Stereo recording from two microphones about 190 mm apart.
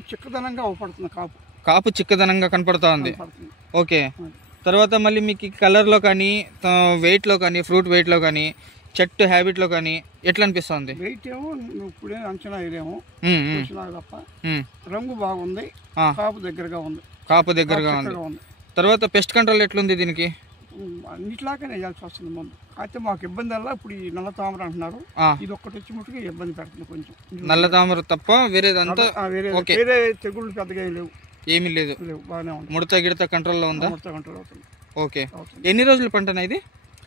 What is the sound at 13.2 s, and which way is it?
A man's voice, 65° right (ahead or behind).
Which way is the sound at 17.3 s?
65° right (ahead or behind).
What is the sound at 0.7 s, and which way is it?
Speech, 10° right (ahead or behind).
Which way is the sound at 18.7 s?
65° right (ahead or behind).